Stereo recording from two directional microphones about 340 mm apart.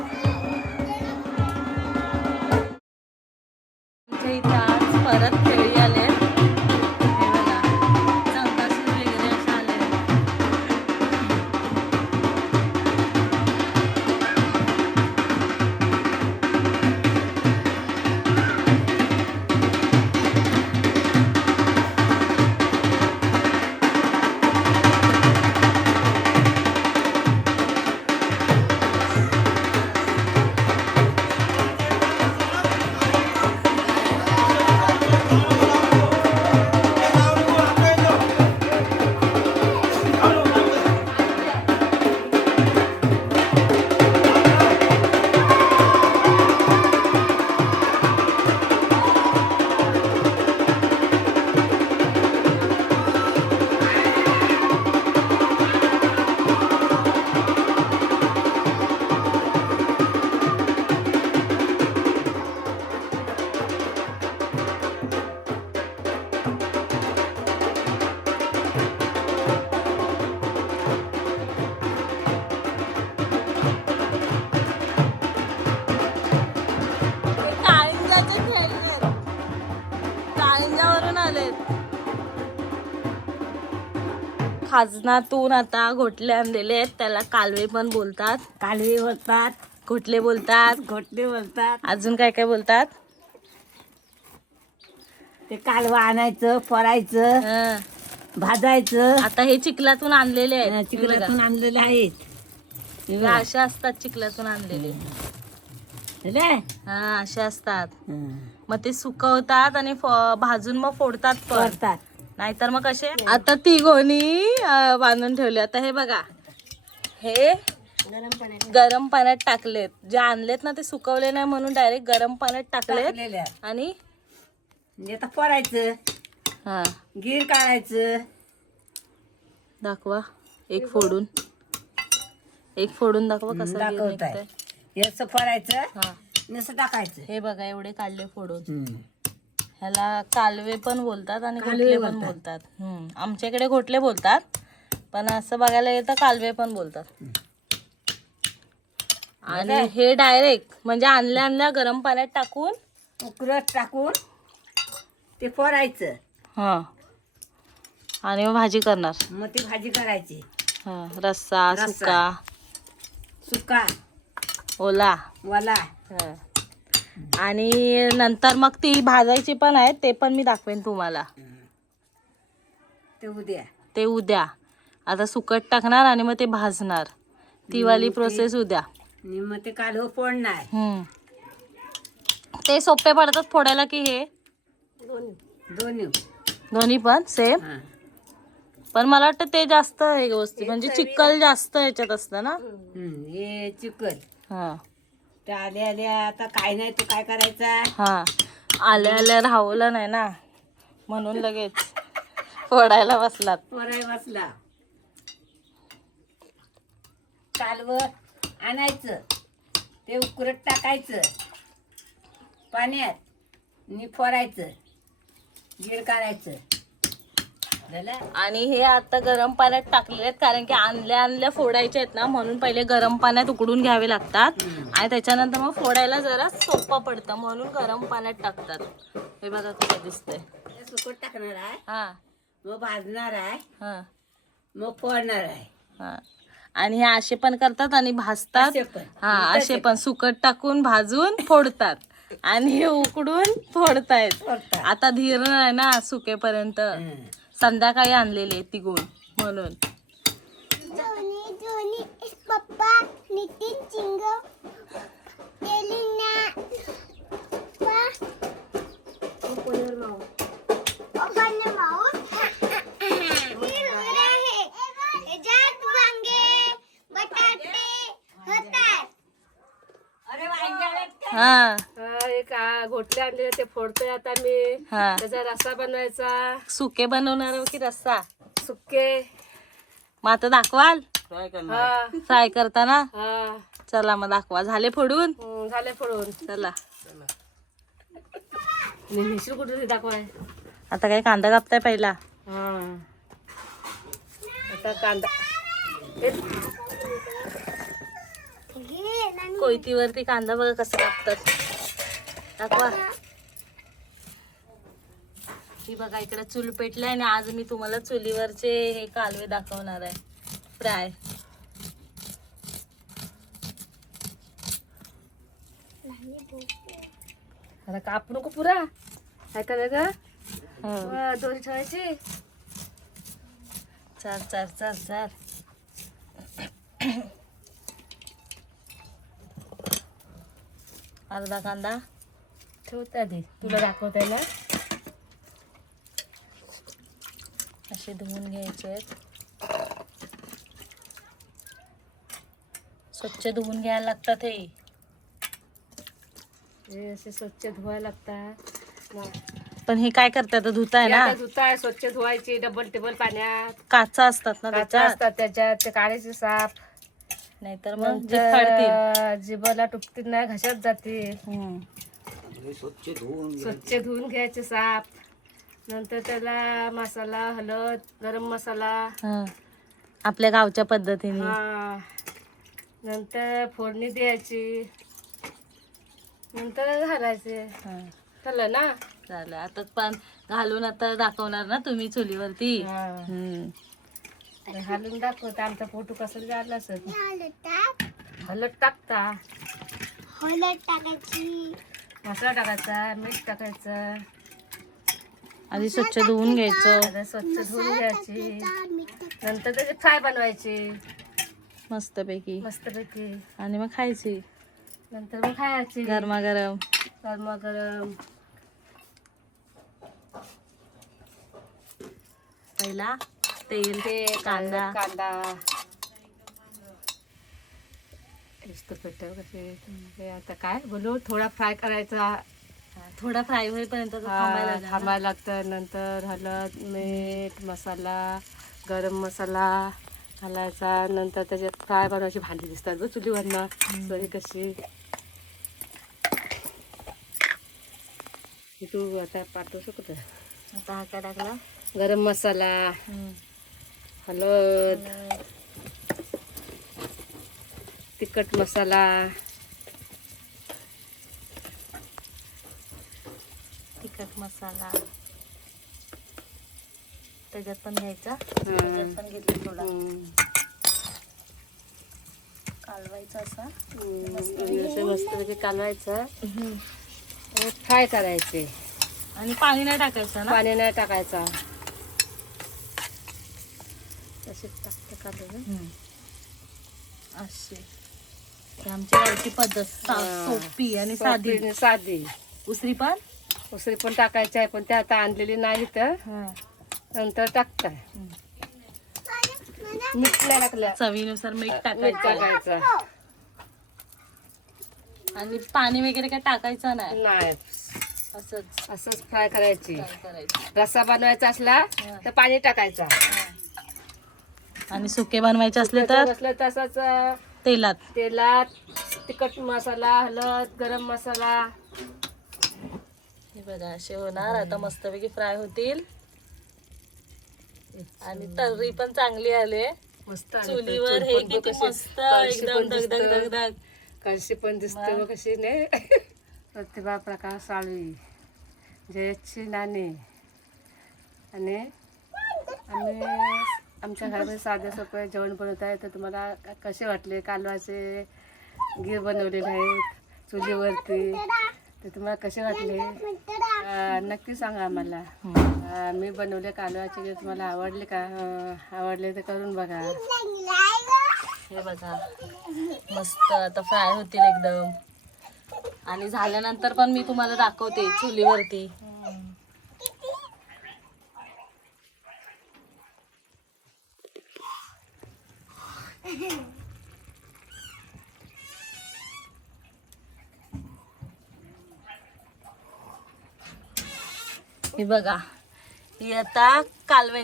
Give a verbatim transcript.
इथं आज परत खेळी आले चौकासूर वगैरे असं आले. खाजनातून आता घोटले आणलेले आहेत. त्याला कालवे पण बोलतात. कालवे बोलतात, घोटले बोलतात, घोटले बोलतात. अजून काय काय बोलतात? ते कालवा आणायचं, फरायचं, भाजायचं. आता हे चिखलातून आणलेले आहेत. चिखलातून आणलेले आहेत. असे असतात चिखलातून आणलेले. हा असे असतात. मग ते सुकवतात आणि भाजून मग फोडतात फोडतात नाहीतर मग कसे. आता ती गोणी बांधून ठेवली. आता हे बघा हे गरम पाण्यात टाकलेत. जे आणलेत ना ते सुकवले नाही म्हणून डायरेक्ट गरम पाण्यात टाकलेत आणि आता फोडायचं. हा गीर काढायचं. दाखवा एक फोडून एक फोडून दाखवा कसं दाखवताय. याचं फोडायचं. हा नसं टाकायचं. हे बघा एवढे काढले फोडून. ह्याला कालवे पण बोलतात आणि घोटले पण बोलतात. हम्म आमच्याकडे घोटले बोलतात पण असं बघायला गेलं तर कालवे पण बोलतात. आणि हे डायरेक्ट म्हणजे आणल्या आणल्या गरम पाण्यात टाकून उकळत टाकून ते फोडायचं. हा आणि मग भाजी करणार. मग ती भाजी करायची. हा रस्सा सुका सुका ओला वाला. हा आणि नंतर मग ती भाजायची पण आहेत. ते पण मी दाखवेन तुम्हाला. ते उद्या ते उद्या आता सुकट टाकणार आणि मग ते भाजणार, ती वाली प्रोसेस उद्या. आणि मग ते कालव फोडणार. हम्म ते सोपे पडतात फोडायला की हे दोन्ही दोन्ही पण सेम? पण मला वाटतं ते जास्त हे गोष्टी म्हणजे चिकल जास्त ह्याच्यात असतं ना. हे चिकल. हा ते आले आले आता काय नाही तू काय करायचा. हा आले आले राहवलं नाही ना म्हणून लगेच फोडायला बसलात. फोडायला बसला. कालवं आणायचं, ते उकरत टाकायचं पाण्यात नि फोडायचं, गिर काढायचं झालं. आणि हे आता गरम पाण्यात टाकलेले आहेत कारण की आणल्या आणल्या फोडायचे आहेत ना, म्हणून पहिले गरम पाण्यात उकडून घ्यावे लागतात आणि त्याच्यानंतर मग फोडायला जरा सोपं पडतं म्हणून गरम पाण्यात टाकतात. हे बघा कसं दिसतंय. सुकट टाकणार आहे, हा मग भाजणार आहे, हा मग फोडणार आहे. हा आणि हे असे पण करतात आणि भाजतात. हा असे पण सुकट टाकून भाजून फोडतात आणि हे उकडून फोडतायत. आता धीर आहे ना सुकेपर्यंत, संध्याकाळी आणलेले ती गुण म्हणून. पप्पा नितीन चिंग हा घोटले आणले ते फोडतोय आता मी. त्याचा रस्सा बनवायचा. सुके बनवणार की रस्सा? सुके. मग आता दाखवाल फ्राय करताना? चला मग दाखवा. झाले फोडून? झाले फोडून. चला कुठे दाखवाय. आता काय कांदा कापताय पहिला? आता कांदा कोयतीवरती कांदा बघा कसं कापतात. दाखवा. ही बघा इकडे चूल पेटलाय आणि आज मी तुम्हाला चुलीवरचे हे कालवे दाखवणार आहे फ्राय. अरे कापू नको पुरा काय करायचं का दोरी ठेवायची. चार चार चार चार अर्धा कांदा ठेवता दे तुला दाखवतायला. असे धुवून घ्यायचे आहेत. स्वच्छ धुवून घ्यायला लागतात हे हे असे स्वच्छ धुवायला लागतात. पण हे काय करतात धुताय ना धुताय स्वच्छ धुवायचे डबल टेबल पाण्यात. काचा असतात ना काचा असतात त्याच्यात ते काढायचे साफ नाहीतर मग जिभेला टुकतील नाही घशात जाते. स्वच्छ धुवून स्वच्छ धुवून घ्यायचे साफ. नंतर त्याला मसाला हळद गरम मसाला आपल्या गावच्या पद्धतीने. नंतर फोडणी द्यायची नंतर घालायचे. झालं ना झालं. आता पण घालून आता दाखवणार ना तुम्ही चुलीवरती. घालून दाखवता आमचा फोटो कसं झाला असत. हळद टाकता हळद टाकायची मसाला टाकायचा मीठ टाकायचं. आधी स्वच्छ धुवून घ्यायचं स्वच्छ धुवून घ्यायची. नंतर त्याचे फ्राय बनवायचे मस्तपैकी मस्तपैकी आणि मग खायची. नंतर मग खायची गरमागरम गरमागरम. पहिला तेल ते कांदा कांदा कसे आता काय बोलू थोडा फ्राय करायचा. थोडा फ्राय होईपर्यंत थांबायला लागतं. नंतर हळद मीठ मसाला गरम मसाला घालायचा. नंतर त्याच्यात फ्राय बनवायची भांडी दिसतात ग चुलीवरनं तरी कशी. तू आता पाठवू शकतो. आता हा काय टाकला गरम मसाला हळद तिखट मसाला तिखट मसाला त्याच्यात पण घ्यायचा. त्याच्यात पण घेतलं थोडा कालवायचा असा मस्त कालवायचा फ्राय करायचे. आणि पाणी नाही टाकायचं ना पाणी नाही टाकायचा. तसेच टाकते कालवून असे. आमच्या गावची पद्धत सोपी आणि साधी साधी. उसरी पण उसरी पण टाकायची आहे पण ते आता आणलेली नाही तर नंतर टाकताय. मीठ नाही टाकलं चवीनुसार मीठ टाकायचं. आणि पाणी वगैरे काय टाकायचं नाही नाही असंच असंच फ्राय करायची. रस्सा बनवायचा असला तर पाणी टाकायचा. आणि सुके बनवायचे असले तर तसंच तेलात तेलात तिखट मसाला हळद गरम मसाला. हे बघा असे होणार. आता मस्तपैकी फ्राय होतील आणि तर्री पण चांगली आले मस्त. चुलीवर हे किती मस्त एकदम दगदग दगदग कशी पण दिसते कशी नाही. प्रतिभा प्रकाश साळवी जयश्री नाणे. आणि आम्ही आमच्या घरामध्ये साधे सोपे जेवण बनवत आहे. तर तुम्हाला कसे वाटले कालवाचे गीर बनवलेले आहेत चुलीवरती ते तुम्हाला कसे वाटले नक्की सांगा आम्हाला. मी बनवले कालवाचे गीर तुम्हाला आवडले का आवडले तर करून बघा. हे बघा मस्त आता फ्राय होतील एकदम. आणि झाल्यानंतर पण मी तुम्हाला दाखवते चुलीवरती. हे बघा ही आता कालवे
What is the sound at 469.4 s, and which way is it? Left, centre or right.
Speech, centre.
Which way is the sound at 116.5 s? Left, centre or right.
Left.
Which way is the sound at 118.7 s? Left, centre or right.
Centre.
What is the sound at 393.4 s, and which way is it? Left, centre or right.
A woman's voice, centre.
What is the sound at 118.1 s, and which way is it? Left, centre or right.
Speech, left.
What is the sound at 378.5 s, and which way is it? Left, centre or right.
Speech, centre.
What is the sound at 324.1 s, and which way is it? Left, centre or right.
Speech, centre.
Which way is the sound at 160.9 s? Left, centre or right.
Centre.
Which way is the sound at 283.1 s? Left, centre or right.
Centre.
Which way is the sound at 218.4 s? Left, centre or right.
Centre.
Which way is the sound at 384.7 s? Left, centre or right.
Centre.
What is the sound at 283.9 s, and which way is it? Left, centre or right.
Speech, centre.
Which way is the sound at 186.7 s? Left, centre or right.
Centre.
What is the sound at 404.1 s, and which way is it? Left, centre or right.
Speech, centre.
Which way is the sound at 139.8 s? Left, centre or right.
Centre.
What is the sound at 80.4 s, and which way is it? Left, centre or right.
Music, centre.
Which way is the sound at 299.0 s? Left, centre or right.
Centre.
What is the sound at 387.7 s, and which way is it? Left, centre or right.
A child's voice, right.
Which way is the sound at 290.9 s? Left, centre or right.
Centre.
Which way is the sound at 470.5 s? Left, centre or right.
Left.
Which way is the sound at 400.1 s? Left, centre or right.
Centre.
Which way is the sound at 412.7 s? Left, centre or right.
Centre.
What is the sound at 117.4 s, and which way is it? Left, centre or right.
A woman's voice, centre.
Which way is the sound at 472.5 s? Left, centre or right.
Centre.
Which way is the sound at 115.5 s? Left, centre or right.
Centre.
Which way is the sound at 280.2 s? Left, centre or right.
Centre.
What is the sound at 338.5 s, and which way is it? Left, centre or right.
Speech, centre.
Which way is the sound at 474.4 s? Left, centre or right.
Centre.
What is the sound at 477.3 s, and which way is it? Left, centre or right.
Speech, centre.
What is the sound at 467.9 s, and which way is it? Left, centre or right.
Speech, left.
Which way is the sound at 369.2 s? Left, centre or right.
Centre.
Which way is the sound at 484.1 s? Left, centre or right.
Left.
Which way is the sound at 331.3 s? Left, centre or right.
Centre.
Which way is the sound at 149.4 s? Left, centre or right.
Centre.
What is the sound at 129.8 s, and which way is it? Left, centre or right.
Speech, centre.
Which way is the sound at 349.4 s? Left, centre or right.
Centre.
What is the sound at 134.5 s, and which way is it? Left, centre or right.
Cutlery, centre.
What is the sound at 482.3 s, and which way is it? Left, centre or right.
Speech, centre.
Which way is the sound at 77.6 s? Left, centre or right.
Centre.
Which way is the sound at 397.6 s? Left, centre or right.
Right.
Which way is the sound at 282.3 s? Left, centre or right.
Centre.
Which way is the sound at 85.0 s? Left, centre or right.
Centre.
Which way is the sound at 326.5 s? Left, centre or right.
Centre.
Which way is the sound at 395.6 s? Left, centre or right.
Centre.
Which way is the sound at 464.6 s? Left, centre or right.
Left.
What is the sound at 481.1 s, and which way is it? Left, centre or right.
Speech, left.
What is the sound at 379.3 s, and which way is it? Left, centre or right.
Speech, centre.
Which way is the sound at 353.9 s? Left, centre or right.
Centre.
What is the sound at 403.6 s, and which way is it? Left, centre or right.
Cutlery, centre.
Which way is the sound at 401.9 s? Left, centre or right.
Centre.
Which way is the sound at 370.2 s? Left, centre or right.
Centre.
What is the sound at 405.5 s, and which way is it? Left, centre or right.
Cutlery, centre.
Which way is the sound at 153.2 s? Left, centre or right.
Centre.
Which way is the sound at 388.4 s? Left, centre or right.
Centre.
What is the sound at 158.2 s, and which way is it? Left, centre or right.
Speech, centre.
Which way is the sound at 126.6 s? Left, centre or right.
Centre.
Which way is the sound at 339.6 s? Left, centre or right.
Centre.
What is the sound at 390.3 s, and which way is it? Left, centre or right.
A child's voice, centre.